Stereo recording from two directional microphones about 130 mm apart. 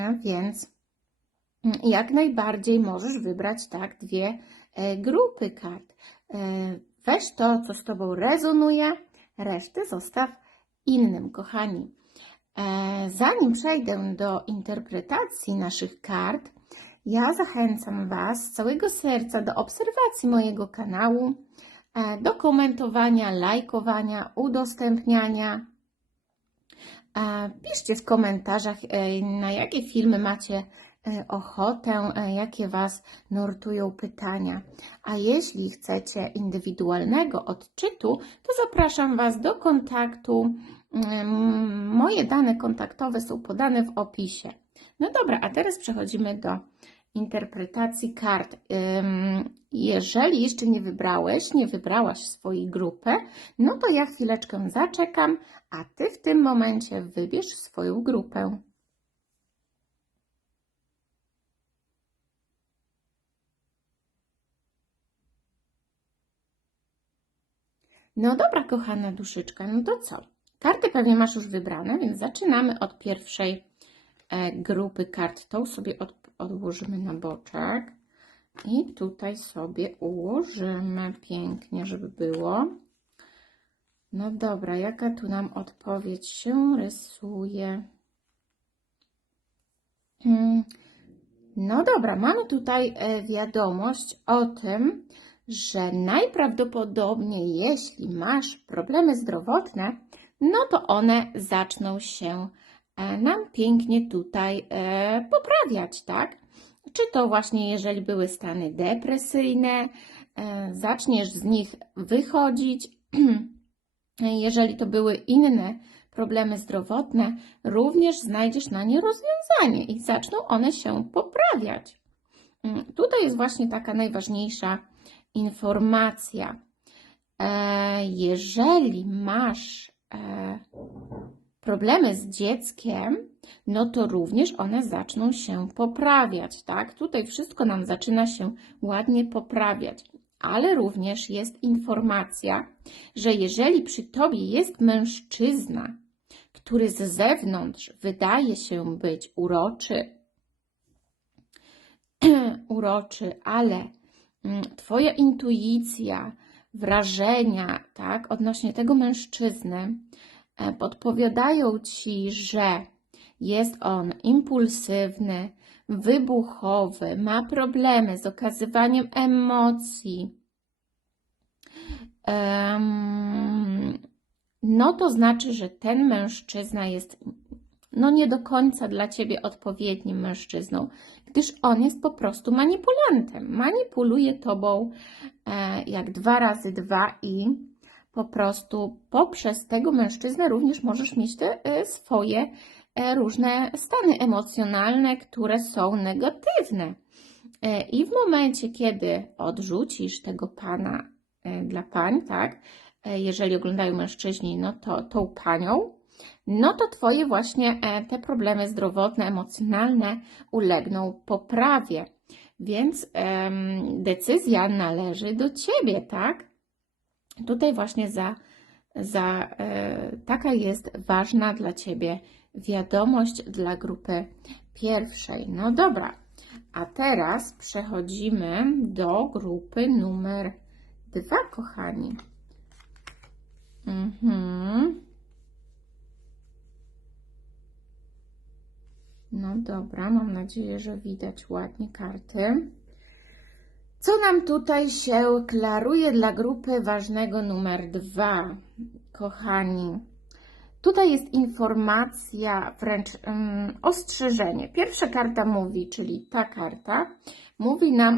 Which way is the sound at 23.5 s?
35° right (ahead or behind).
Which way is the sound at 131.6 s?
35° right (ahead or behind).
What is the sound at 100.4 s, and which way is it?
Speech, 35° right (ahead or behind).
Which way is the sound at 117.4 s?
50° right (ahead or behind).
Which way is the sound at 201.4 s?
45° right (ahead or behind).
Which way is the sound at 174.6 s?
40° right (ahead or behind).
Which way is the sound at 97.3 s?
30° right (ahead or behind).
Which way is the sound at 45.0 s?
55° right (ahead or behind).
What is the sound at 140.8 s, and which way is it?
A woman's voice, 50° right (ahead or behind).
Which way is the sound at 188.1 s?
25° right (ahead or behind).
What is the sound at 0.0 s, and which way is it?
A woman's voice, 25° right (ahead or behind).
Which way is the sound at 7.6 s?
15° right (ahead or behind).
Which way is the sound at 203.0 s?
50° right (ahead or behind).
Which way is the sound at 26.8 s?
35° right (ahead or behind).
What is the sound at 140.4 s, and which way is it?
A woman's voice, 35° right (ahead or behind).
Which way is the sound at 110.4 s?
35° right (ahead or behind).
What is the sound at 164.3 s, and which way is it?
Speech, 45° right (ahead or behind).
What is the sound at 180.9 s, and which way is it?
Speech, 30° right (ahead or behind).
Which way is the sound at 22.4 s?
50° right (ahead or behind).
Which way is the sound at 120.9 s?
50° right (ahead or behind).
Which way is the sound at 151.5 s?
50° right (ahead or behind).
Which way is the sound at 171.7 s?
40° right (ahead or behind).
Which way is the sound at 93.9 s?
35° right (ahead or behind).